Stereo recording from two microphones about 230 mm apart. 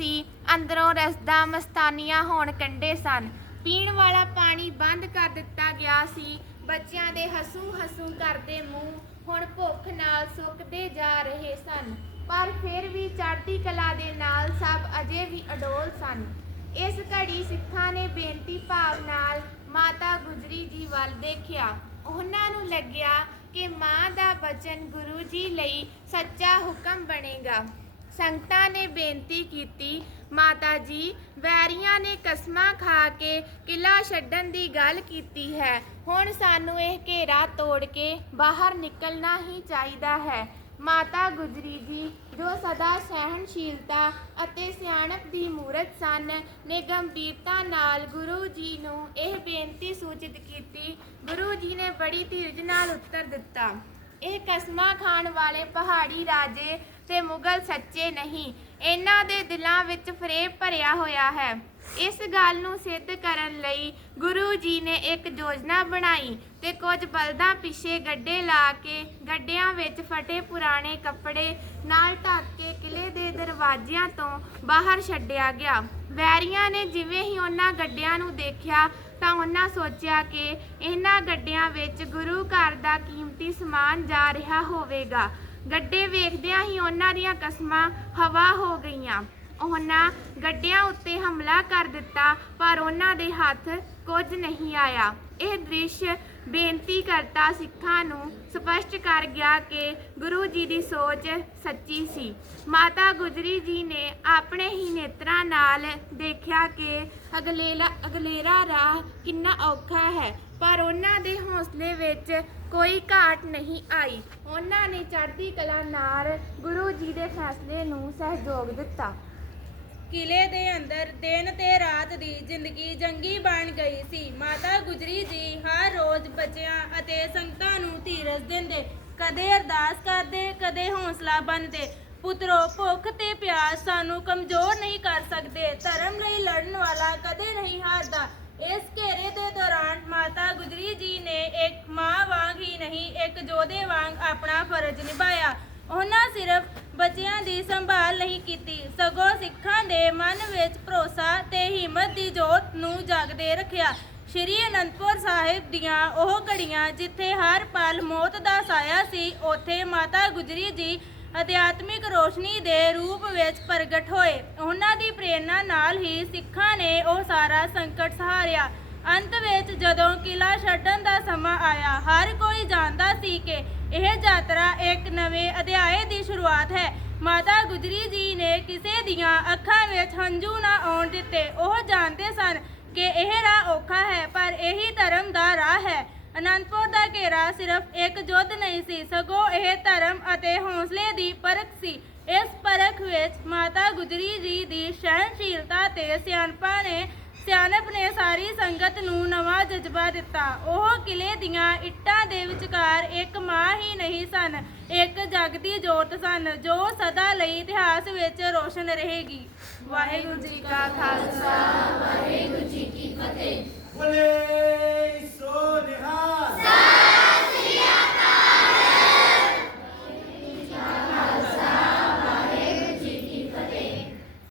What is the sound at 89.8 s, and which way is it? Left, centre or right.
A child's voice, centre.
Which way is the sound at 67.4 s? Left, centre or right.
Centre.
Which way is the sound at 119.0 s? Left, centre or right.
Centre.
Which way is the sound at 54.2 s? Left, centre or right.
Right.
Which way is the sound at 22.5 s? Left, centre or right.
Left.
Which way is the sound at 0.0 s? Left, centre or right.
Centre.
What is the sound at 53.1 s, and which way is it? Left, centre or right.
Speech, right.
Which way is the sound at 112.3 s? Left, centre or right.
Right.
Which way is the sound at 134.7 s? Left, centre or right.
Centre.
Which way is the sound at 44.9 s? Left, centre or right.
Centre.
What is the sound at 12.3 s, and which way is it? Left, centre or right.
A woman's voice, centre.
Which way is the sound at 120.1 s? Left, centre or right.
Left.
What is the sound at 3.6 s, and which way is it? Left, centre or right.
A child's voice, right.